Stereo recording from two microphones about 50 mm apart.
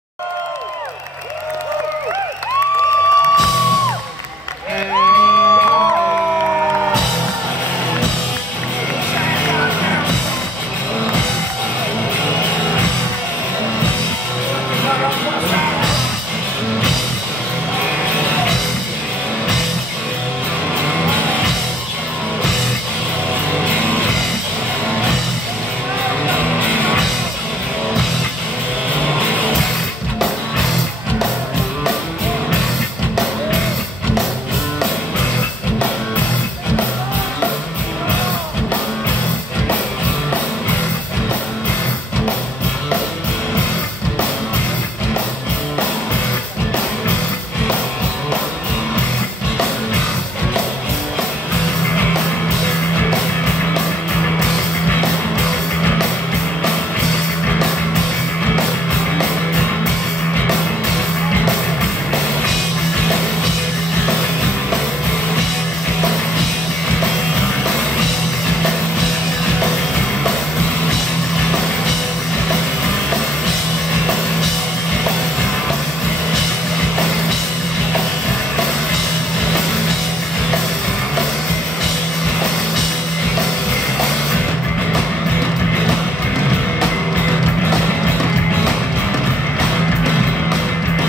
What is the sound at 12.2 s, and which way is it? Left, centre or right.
Music, left.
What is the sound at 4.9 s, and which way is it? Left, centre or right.
Music, left.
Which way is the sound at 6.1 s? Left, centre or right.
Centre.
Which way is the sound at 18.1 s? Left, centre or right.
Left.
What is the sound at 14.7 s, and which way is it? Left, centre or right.
Music, left.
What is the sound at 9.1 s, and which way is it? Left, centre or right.
Music, left.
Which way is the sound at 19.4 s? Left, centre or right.
Centre.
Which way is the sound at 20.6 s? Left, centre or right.
Left.